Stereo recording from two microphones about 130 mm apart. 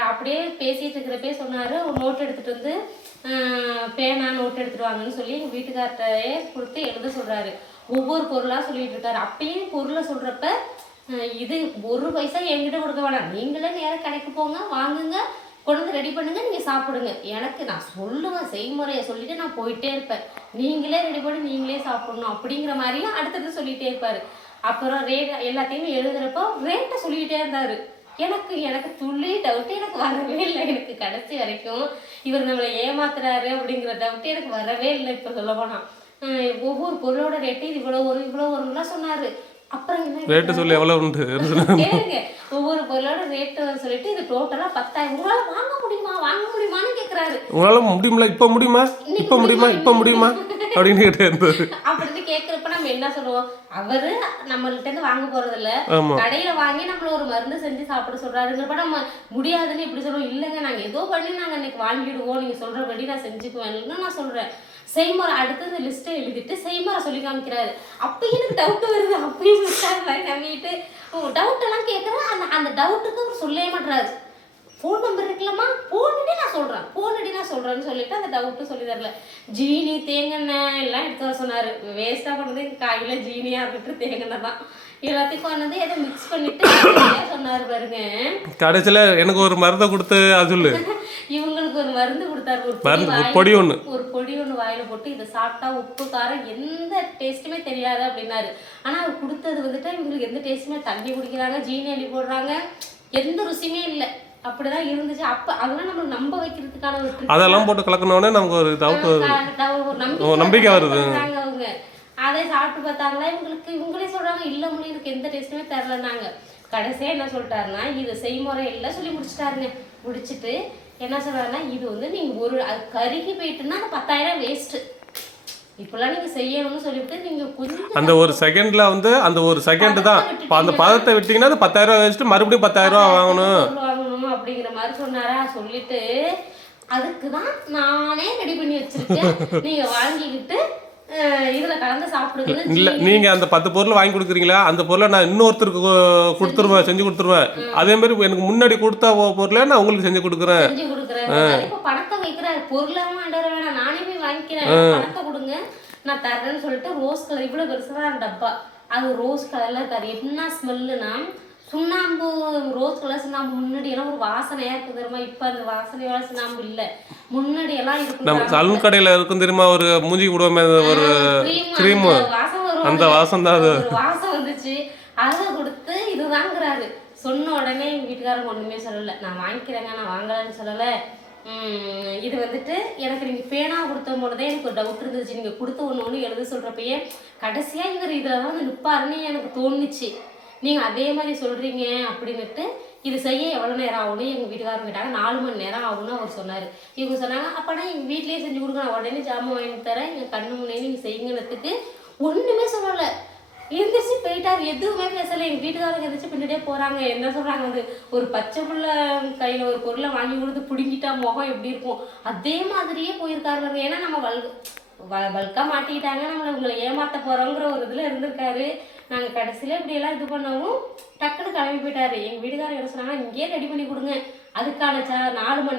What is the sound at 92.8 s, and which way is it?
A man's voice, 20° right (ahead or behind).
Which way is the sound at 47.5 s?
25° right (ahead or behind).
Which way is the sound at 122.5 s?
10° right (ahead or behind).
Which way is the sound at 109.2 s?
5° right (ahead or behind).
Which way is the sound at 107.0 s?
20° right (ahead or behind).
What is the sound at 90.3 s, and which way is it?
Speech, 15° right (ahead or behind).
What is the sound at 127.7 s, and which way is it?
Speech, 15° right (ahead or behind).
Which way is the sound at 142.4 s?
15° right (ahead or behind).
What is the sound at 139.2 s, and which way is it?
A man's voice, 15° right (ahead or behind).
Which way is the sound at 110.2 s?
20° right (ahead or behind).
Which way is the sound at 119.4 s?
5° right (ahead or behind).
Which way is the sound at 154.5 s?
10° right (ahead or behind).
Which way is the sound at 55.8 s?
15° right (ahead or behind).